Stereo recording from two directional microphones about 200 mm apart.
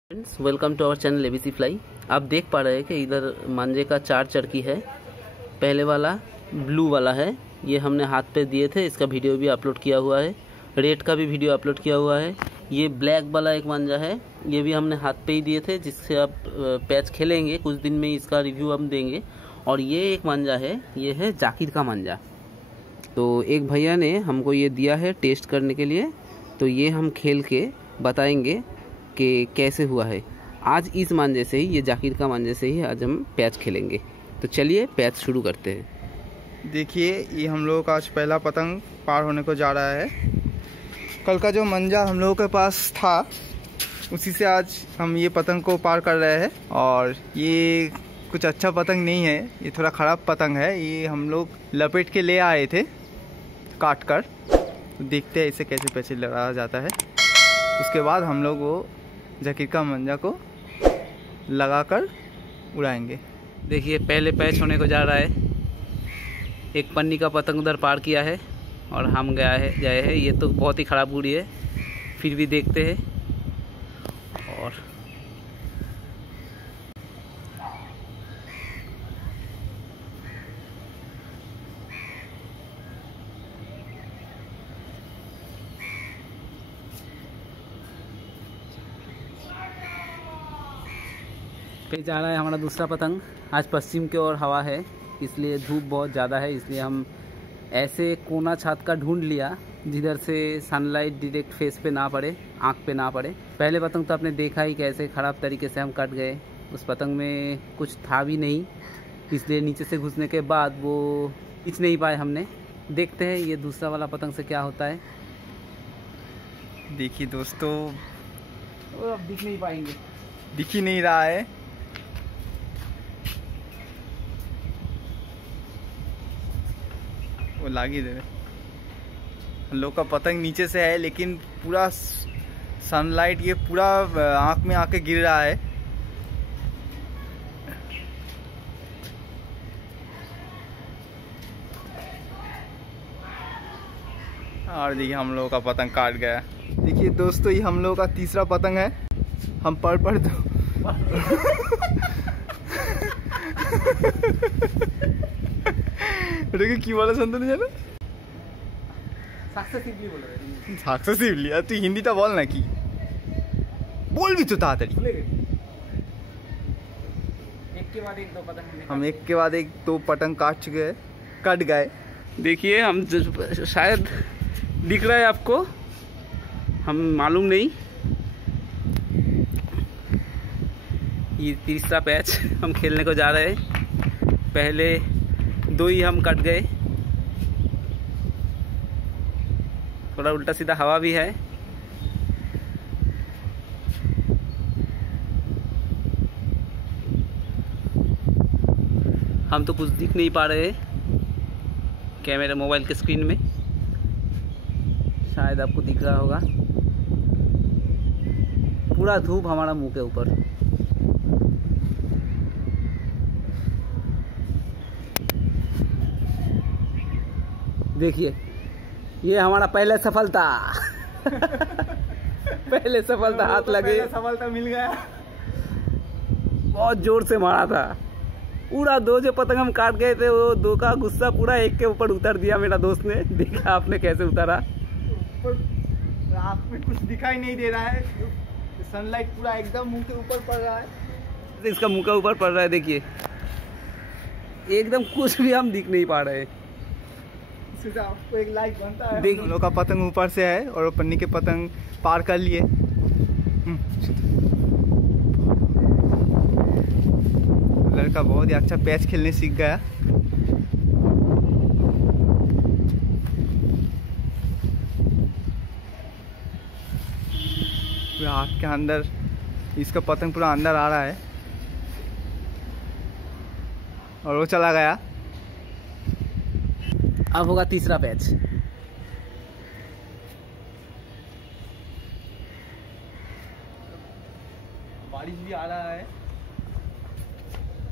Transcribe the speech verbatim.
Friends, welcome to our channel ABC fly. आप देख पा रहे हैं कि इधर मांजे का चार चरखी है। पहले वाला ब्लू वाला है, ये हमने हाथ पे दिए थे, इसका वीडियो भी अपलोड किया हुआ है। रेड का भी वीडियो अपलोड किया हुआ है। ये ब्लैक वाला एक मांजा है, ये भी हमने हाथ पे ही दिए थे, जिससे आप पैच खेलेंगे कुछ दिन में इसका रिव्यू हम देंगे। और ये एक मांजा है, ये है जाकिर का मांजा। तो एक भैया ने हमको ये दिया है टेस्ट करने के लिए, तो ये हम खेल के बताएंगे कि कैसे हुआ है। आज इस मांजे से ही, ये जाकिर का मांजे से ही आज हम पैच खेलेंगे। तो चलिए पैच शुरू करते हैं। देखिए, ये हम लोगों का आज पहला पतंग पार होने को जा रहा है। कल का जो मंजा हम लोगों के पास था, उसी से आज हम ये पतंग को पार कर रहे हैं। और ये कुछ अच्छा पतंग नहीं है, ये थोड़ा ख़राब पतंग है। ये हम लोग लपेट के ले आए थे काट कर। तो देखते हैं इसे कैसे पैसे लड़ाया जाता है। उसके बाद हम लोग वो जाकिर का मंजा को लगाकर उड़ाएंगे। देखिए, पहले पैच होने को जा रहा है। एक पन्नी का पतंग उधर पार किया है और हम गया है गए हैं। ये तो बहुत ही ख़राब गुड़ी है, फिर भी देखते हैं। और पे जा रहा है हमारा दूसरा पतंग। आज पश्चिम की ओर हवा है, इसलिए धूप बहुत ज़्यादा है, इसलिए हम ऐसे कोना छात का ढूंढ लिया जिधर से सनलाइट डायरेक्ट फेस पे ना पड़े, आँख पे ना पड़े। पहले पतंग तो आपने देखा ही कैसे ख़राब तरीके से हम कट गए। उस पतंग में कुछ था भी नहीं, इसलिए नीचे से घुसने के बाद वो खींच नहीं पाए हमने। देखते हैं ये दूसरा वाला पतंग से क्या होता है। देखिए दोस्तों, अब दिख नहीं पाएंगे, दिख ही नहीं रहा है। वो लाग ही दे रहे। हम लोग का पतंग नीचे से है, लेकिन पूरा सनलाइट ये पूरा आँख में आके गिर रहा है। और देखिए हम लोगों का पतंग काट गया। देखिए दोस्तों, ये हम लोगों का तीसरा पतंग है। हम पर पर दो की बोला सुन तो नहीं जाना सक्सेसिवली बोल रहे सक्सेसिवली तू हिंदीটা বল নাকি बोल भी तो ताड़ाताड़ी। एक के बाद एक दो पतंग हम एक के बाद एक दो पतंग काट चुके हैं, कट गए। देखिए, हम शायद दिख रहा है आपको, हम मालूम नहीं। ये तीसरा पैच हम खेलने को जा रहे हैं। पहले दो ही हम कट गए। थोड़ा उल्टा सीधा हवा भी है। हम तो कुछ दिख नहीं पा रहे कैमरा मोबाइल के स्क्रीन में, शायद आपको दिख रहा होगा। पूरा धूप हमारा मुंह के ऊपर। देखिए, ये हमारा पहले सफलता पहले सफलता हाथ तो लगे, सफलता मिल गया। बहुत जोर से मारा था। पूरा दो जो पतंग हम काट गए थे, वो दो का गुस्सा पूरा एक के ऊपर उतर दिया मेरा दोस्त ने। देखा आपने कैसे उतारा। आँख में कुछ दिखाई नहीं दे रहा है, सनलाइट पूरा एकदम मुंह के ऊपर पड़ रहा है। इसका मुंह के ऊपर पड़ रहा है। देखिए, एकदम कुछ भी हम दिख नहीं पा रहे। आपको एक लाइक बनता है। देखिए, हम लोग का पतंग ऊपर से है और वो पन्नी के पतंग पार कर लिए। लड़का बहुत ही अच्छा पैच खेलने सीख गया। पूरा हाथ के अंदर इसका पतंग पूरा अंदर आ रहा है और वो चला गया। अब होगा तीसरा पैच। बारिश भी आ रहा है।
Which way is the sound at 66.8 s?
5° right (ahead or behind).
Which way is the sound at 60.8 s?
Centre (ahead or behind).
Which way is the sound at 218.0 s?
20° right (ahead or behind).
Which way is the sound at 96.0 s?
15° right (ahead or behind).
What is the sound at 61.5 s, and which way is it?
Speech, 5° right (ahead or behind).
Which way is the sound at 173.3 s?
15° right (ahead or behind).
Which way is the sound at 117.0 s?
10° right (ahead or behind).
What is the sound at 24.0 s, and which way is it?
Speech, 5° right (ahead or behind).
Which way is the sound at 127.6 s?
5° right (ahead or behind).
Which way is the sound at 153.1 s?
5° left (ahead or behind).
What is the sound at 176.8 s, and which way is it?
Speech, 10° right (ahead or behind).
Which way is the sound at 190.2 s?
10° right (ahead or behind).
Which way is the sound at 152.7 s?
5° right (ahead or behind).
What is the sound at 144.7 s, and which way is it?
Speech, 10° right (ahead or behind).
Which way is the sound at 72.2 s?
10° right (ahead or behind).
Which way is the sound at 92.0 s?
20° right (ahead or behind).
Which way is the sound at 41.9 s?
10° right (ahead or behind).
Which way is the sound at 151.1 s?
Centre (ahead or behind).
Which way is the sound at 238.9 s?
15° left (ahead or behind).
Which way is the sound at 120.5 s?
5° right (ahead or behind).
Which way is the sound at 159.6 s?
15° left (ahead or behind).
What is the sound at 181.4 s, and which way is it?
Speech, 15° right (ahead or behind).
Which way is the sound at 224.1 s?
10° left (ahead or behind).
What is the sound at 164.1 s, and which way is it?
Speech, 5° right (ahead or behind).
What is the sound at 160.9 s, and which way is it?
Speech, centre (ahead or behind).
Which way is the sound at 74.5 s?
5° right (ahead or behind).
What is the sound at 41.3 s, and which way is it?
Speech, centre (ahead or behind).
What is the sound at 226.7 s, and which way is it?
Speech, 10° right (ahead or behind).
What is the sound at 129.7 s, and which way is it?
Speech, 10° right (ahead or behind).